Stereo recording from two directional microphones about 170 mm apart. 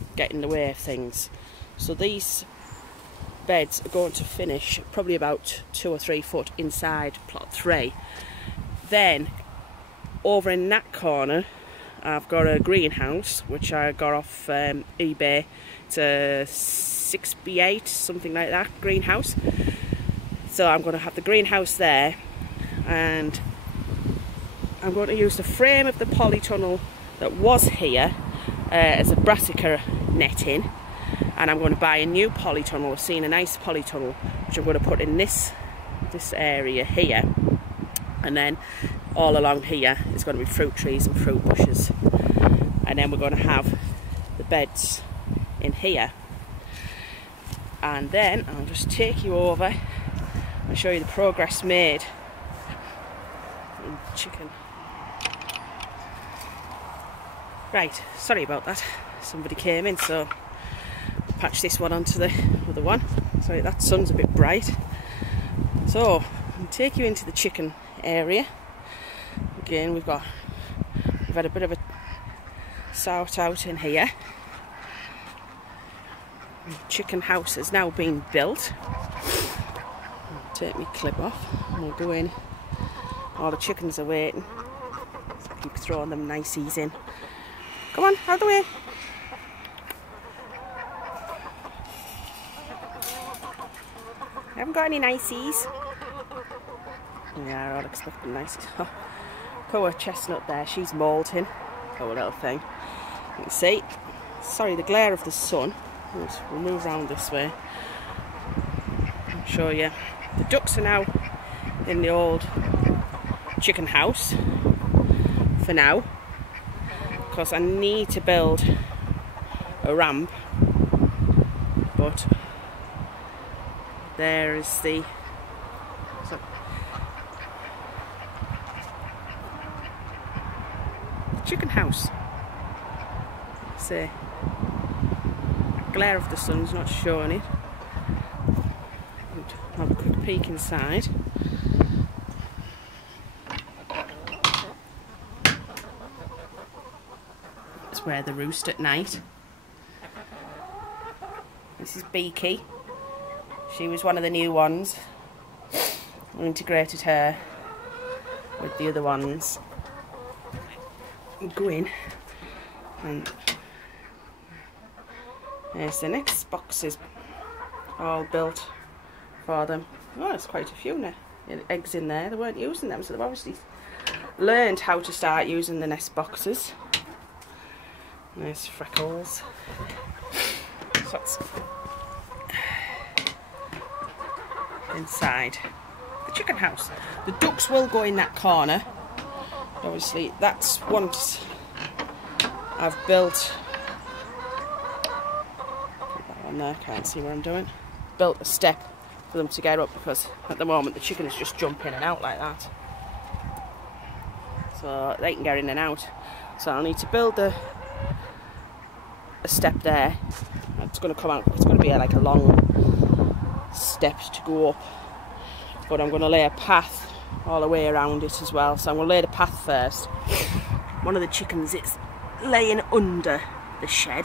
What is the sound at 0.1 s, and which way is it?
Speech, 15° left (ahead or behind).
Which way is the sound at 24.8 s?
20° left (ahead or behind).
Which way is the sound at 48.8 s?
5° left (ahead or behind).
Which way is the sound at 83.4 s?
15° left (ahead or behind).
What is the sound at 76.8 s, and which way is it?
Speech, 10° left (ahead or behind).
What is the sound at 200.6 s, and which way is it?
Speech, 10° left (ahead or behind).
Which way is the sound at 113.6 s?
15° left (ahead or behind).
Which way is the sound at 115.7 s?
20° left (ahead or behind).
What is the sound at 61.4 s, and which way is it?
Speech, 15° left (ahead or behind).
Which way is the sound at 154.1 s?
20° left (ahead or behind).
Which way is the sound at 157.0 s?
15° left (ahead or behind).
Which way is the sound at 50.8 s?
10° left (ahead or behind).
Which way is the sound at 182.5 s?
5° left (ahead or behind).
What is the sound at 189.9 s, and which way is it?
Speech, 25° left (ahead or behind).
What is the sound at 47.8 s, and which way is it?
Speech, 15° left (ahead or behind).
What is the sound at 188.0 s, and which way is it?
Speech, 20° left (ahead or behind).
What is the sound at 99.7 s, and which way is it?
Speech, 15° left (ahead or behind).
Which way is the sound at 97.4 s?
20° left (ahead or behind).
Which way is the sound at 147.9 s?
15° left (ahead or behind).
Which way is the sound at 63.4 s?
20° left (ahead or behind).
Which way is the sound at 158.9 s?
5° left (ahead or behind).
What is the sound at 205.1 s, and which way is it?
Speech, 10° left (ahead or behind).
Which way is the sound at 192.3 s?
25° left (ahead or behind).